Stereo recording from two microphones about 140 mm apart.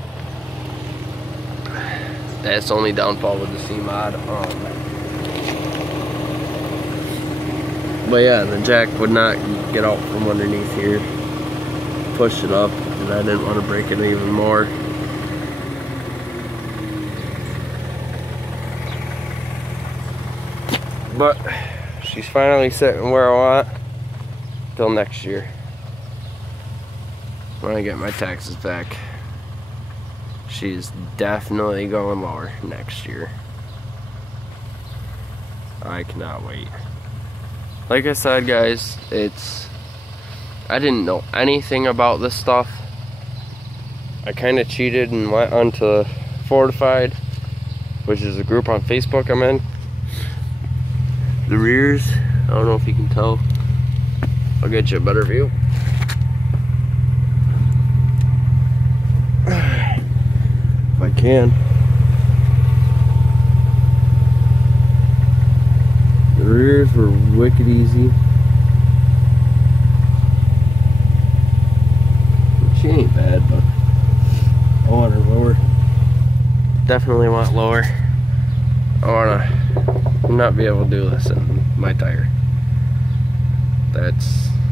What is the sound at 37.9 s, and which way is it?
Speech, 15° left (ahead or behind).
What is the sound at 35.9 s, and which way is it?
Speech, 5° right (ahead or behind).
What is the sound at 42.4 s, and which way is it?
Speech, 10° left (ahead or behind).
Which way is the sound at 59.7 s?
60° right (ahead or behind).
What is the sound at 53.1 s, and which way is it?
Speech, 30° left (ahead or behind).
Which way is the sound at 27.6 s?
Centre (ahead or behind).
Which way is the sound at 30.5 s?
Centre (ahead or behind).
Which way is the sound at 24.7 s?
10° left (ahead or behind).